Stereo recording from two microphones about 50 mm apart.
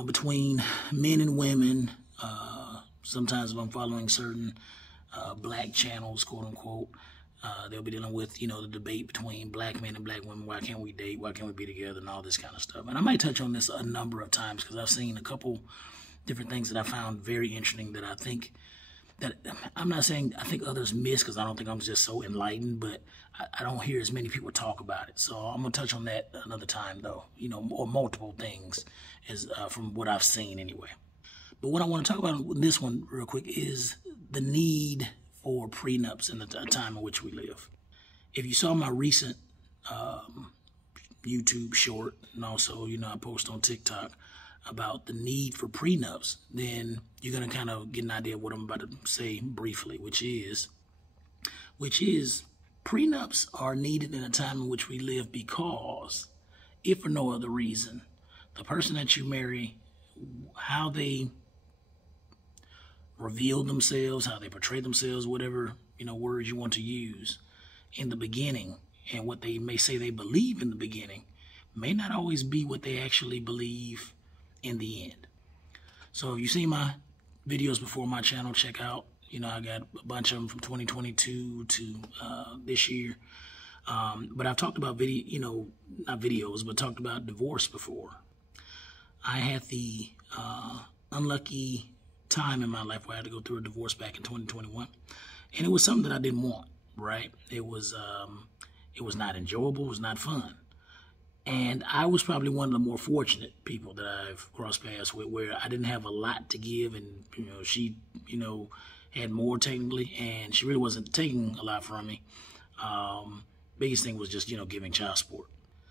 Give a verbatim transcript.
between men and women. Uh, sometimes if I'm following certain uh, black channels, quote unquote, uh, they'll be dealing with, you know, the debate between black men and black women. Why can't we date? Why can't we be together? And all this kind of stuff. And I might touch on this a number of times because I've seen a couple different things that I found very interesting that I think that I'm not saying I think others miss because I don't think I'm just so enlightened, but I, I don't hear as many people talk about it. So I'm going to touch on that another time, though, you know, or multiple things as, uh, from what I've seen anyway. But what I want to talk about in this one real quick is the need for prenups in the time in which we live. If you saw my recent um, YouTube short, and also, you know, I post on TikTok about the need for prenups, then you're going to kind of get an idea of what I'm about to say briefly, which is, which is prenups are needed in a time in which we live because, if for no other reason, the person that you marry, how they reveal themselves, how they portray themselves, whatever, you know, words you want to use in the beginning, and what they may say they believe in the beginning may not always be what they actually believe in the end. So if you've seen my videos before my channel, check out, you know, I got a bunch of them from twenty twenty-two to uh, this year. Um, but I've talked about video, you know, not videos, but talked about divorce before. I had the uh, unlucky time in my life where I had to go through a divorce back in twenty twenty-one. And it was something that I didn't want, right? It was, um, it was not enjoyable. It was not fun. And I was probably one of the more fortunate people that I've crossed paths with, where I didn't have a lot to give, and you know, she, you know, had more technically, and she really wasn't taking a lot from me. Um, biggest thing was just, you know, giving child support.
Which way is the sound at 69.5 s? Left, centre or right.
Centre.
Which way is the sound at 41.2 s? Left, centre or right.
Left.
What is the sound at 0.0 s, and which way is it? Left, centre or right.
Speech, left.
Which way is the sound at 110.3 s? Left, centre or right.
Left.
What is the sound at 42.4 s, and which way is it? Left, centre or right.
Speech, left.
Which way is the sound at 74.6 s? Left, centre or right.
Centre.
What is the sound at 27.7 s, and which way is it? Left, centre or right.
Speech, centre.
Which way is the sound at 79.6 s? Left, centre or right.
Centre.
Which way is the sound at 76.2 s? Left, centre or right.
Centre.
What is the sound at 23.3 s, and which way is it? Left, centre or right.
Speech, left.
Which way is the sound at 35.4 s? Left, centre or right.
Left.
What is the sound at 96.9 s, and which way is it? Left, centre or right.
Speech, left.